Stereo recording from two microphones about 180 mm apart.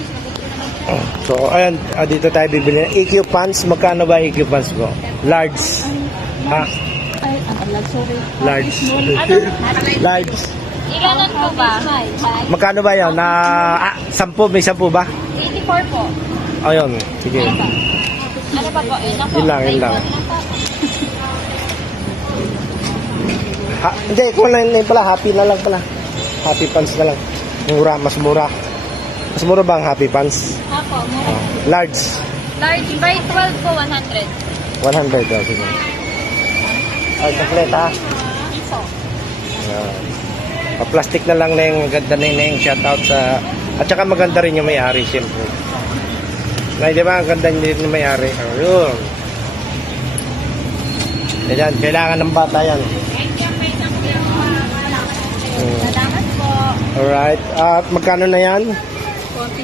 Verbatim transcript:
So, ayan, ah, dito tayo bibili. E Q pants, magkano ba E Q pants ko? Large. Ha? Ay, sorry. Large. Large. Ilan po ba? Magkano ba yan? Na, ah, sampu, may sampu ba? eighty-four po. Ayun, sige. Ano pa po? Yun lang, yun lang. Ha, hindi, kung na yun pala, happy na lang pala. Happy pants na lang. Mura, mas mura. Mas mura ba ang happy pants? Apo, mura. Uh, large. Large, by twelve po, one hundred. one hundred, oh, sige. Ay, complete ha? Iso. Uh, pa-plastic na lang na yung ganda na yung shoutout sa... At saka maganda rin yung may-ari, siyempre. Ay, di ba? Ang ganda rin yung may-ari. Ayun. Ayan, kailangan ng bata yan. Hmm. Alright. At uh, magkano na yan?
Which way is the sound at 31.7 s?
15° left (ahead or behind).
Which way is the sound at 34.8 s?
20° left (ahead or behind).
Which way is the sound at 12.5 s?
15° left (ahead or behind).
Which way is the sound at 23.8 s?
20° left (ahead or behind).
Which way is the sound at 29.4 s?
10° left (ahead or behind).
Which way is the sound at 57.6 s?
20° left (ahead or behind).